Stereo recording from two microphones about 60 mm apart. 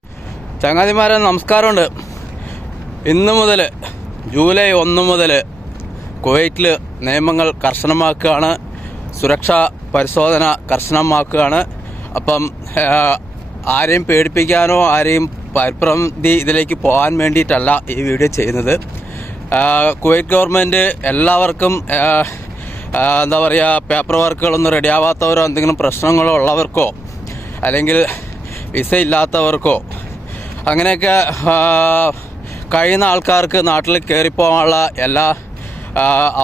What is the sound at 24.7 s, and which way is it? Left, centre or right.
Speech, left.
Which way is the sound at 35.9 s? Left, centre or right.
Left.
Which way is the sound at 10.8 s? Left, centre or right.
Left.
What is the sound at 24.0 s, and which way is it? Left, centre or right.
Speech, left.